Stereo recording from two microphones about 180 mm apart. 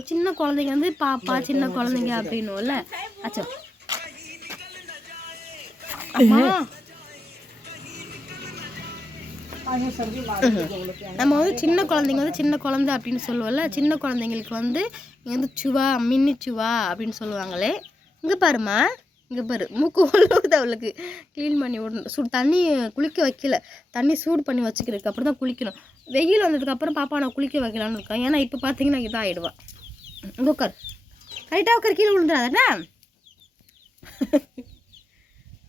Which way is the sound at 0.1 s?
5° right (ahead or behind).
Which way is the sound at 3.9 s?
20° right (ahead or behind).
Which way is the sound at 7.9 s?
65° right (ahead or behind).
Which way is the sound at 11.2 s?
5° right (ahead or behind).